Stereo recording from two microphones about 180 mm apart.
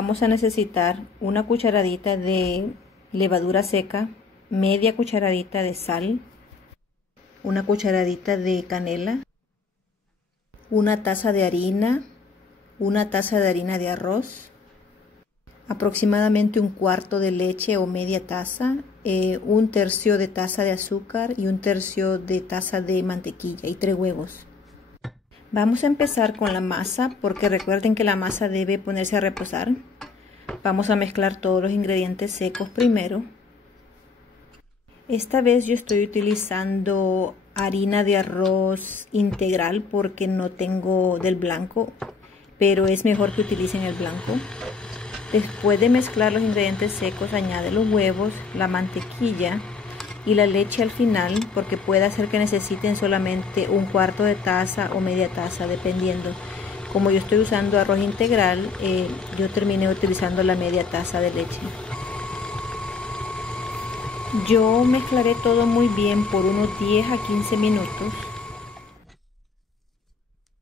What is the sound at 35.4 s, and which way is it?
Speech, 40° right (ahead or behind).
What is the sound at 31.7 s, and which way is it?
Speech, 10° left (ahead or behind).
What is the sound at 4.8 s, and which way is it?
Speech, 35° right (ahead or behind).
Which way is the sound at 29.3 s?
5° left (ahead or behind).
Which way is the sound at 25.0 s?
Centre (ahead or behind).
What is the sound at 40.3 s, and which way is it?
Speech, 10° left (ahead or behind).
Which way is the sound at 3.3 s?
30° left (ahead or behind).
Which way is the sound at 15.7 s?
10° left (ahead or behind).